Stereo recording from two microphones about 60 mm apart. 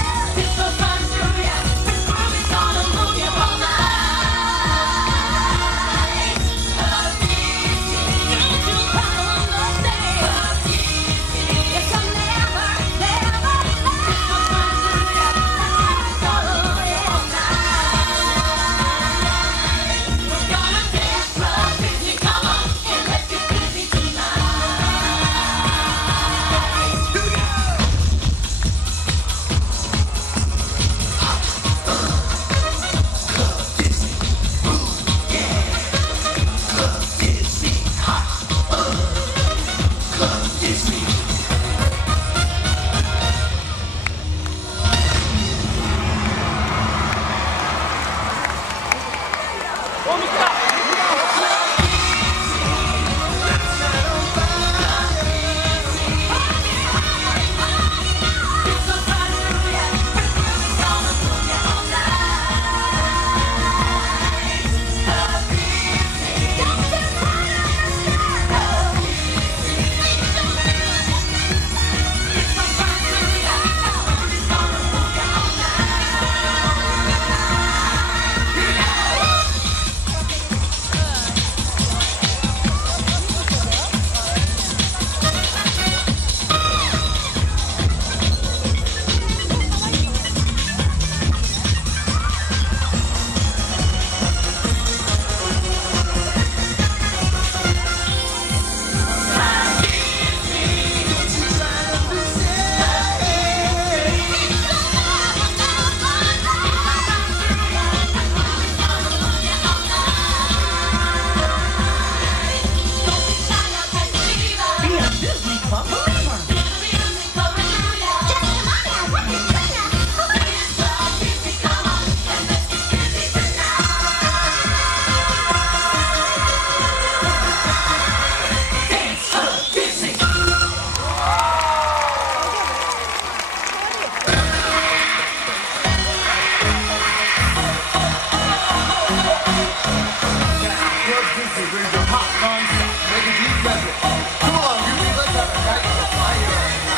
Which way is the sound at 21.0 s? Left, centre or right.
Right.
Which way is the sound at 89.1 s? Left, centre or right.
Right.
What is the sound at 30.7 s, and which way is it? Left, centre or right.
Music, right.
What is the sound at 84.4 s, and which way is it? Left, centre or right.
Music, right.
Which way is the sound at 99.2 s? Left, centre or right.
Right.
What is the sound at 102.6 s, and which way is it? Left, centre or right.
Music, right.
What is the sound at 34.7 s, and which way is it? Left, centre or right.
Music, right.